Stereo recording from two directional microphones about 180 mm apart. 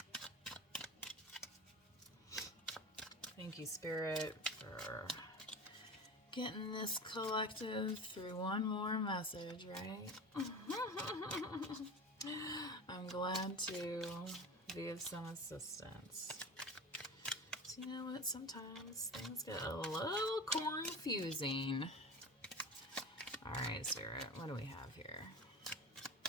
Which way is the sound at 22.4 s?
5° left (ahead or behind).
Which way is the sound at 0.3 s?
5° left (ahead or behind).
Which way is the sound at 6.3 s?
25° left (ahead or behind).